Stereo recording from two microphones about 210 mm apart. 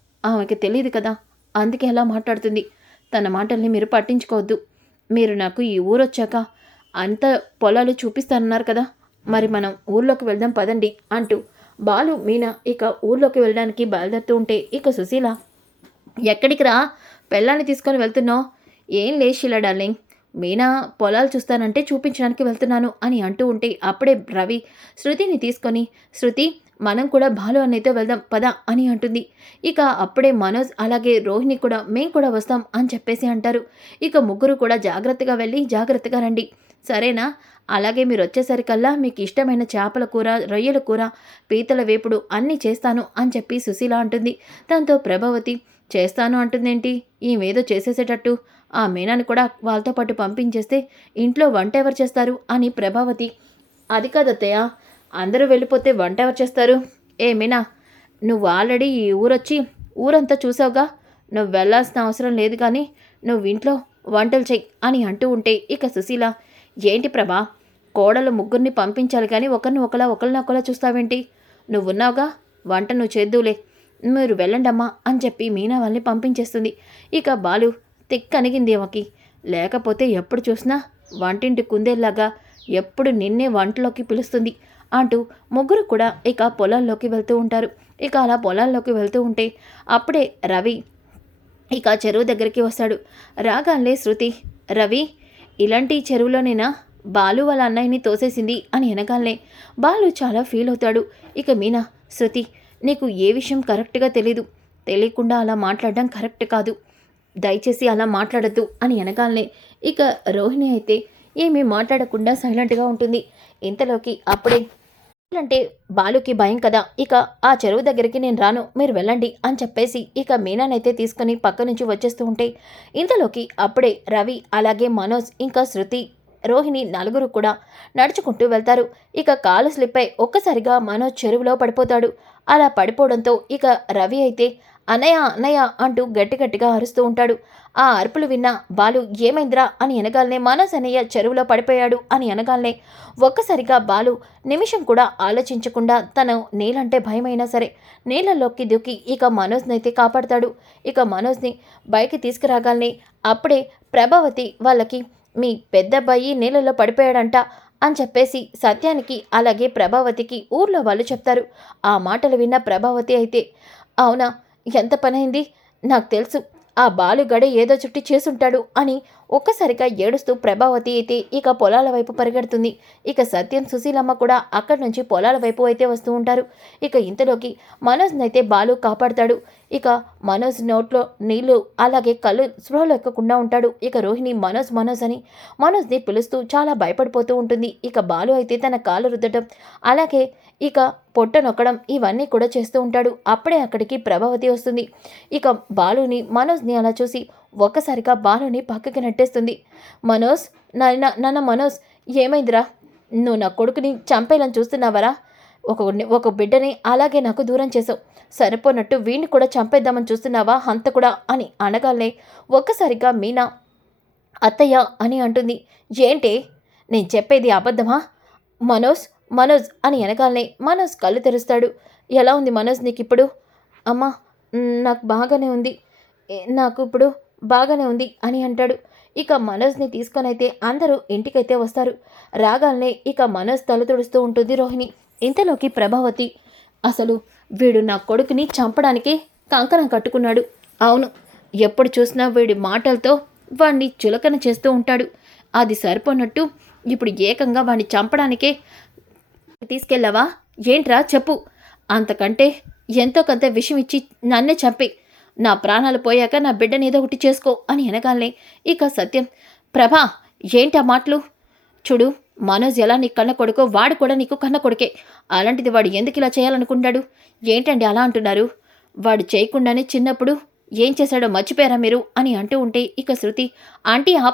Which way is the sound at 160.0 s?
Centre (ahead or behind).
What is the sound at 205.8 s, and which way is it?
Speech, centre (ahead or behind).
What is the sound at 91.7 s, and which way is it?
A woman's voice, centre (ahead or behind).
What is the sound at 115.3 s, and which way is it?
A woman's voice, centre (ahead or behind).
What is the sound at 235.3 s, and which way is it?
A woman's voice, 5° right (ahead or behind).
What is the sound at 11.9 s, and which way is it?
A woman's voice, 10° right (ahead or behind).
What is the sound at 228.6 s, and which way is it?
A woman's voice, 10° left (ahead or behind).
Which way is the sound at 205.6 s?
Centre (ahead or behind).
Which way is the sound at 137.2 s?
Centre (ahead or behind).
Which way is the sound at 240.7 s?
15° left (ahead or behind).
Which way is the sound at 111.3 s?
Centre (ahead or behind).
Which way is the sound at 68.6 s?
Centre (ahead or behind).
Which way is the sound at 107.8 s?
Centre (ahead or behind).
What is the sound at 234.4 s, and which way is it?
A woman's voice, 10° left (ahead or behind).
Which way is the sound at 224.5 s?
5° left (ahead or behind).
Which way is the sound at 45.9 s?
Centre (ahead or behind).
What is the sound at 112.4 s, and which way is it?
A woman's voice, 40° right (ahead or behind).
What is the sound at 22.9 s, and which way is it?
A woman's voice, 5° right (ahead or behind).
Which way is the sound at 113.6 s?
Centre (ahead or behind).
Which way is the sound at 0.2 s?
Centre (ahead or behind).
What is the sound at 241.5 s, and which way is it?
A woman's voice, centre (ahead or behind).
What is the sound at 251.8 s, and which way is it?
Speech, 5° right (ahead or behind).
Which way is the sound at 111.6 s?
10° right (ahead or behind).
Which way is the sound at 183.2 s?
5° right (ahead or behind).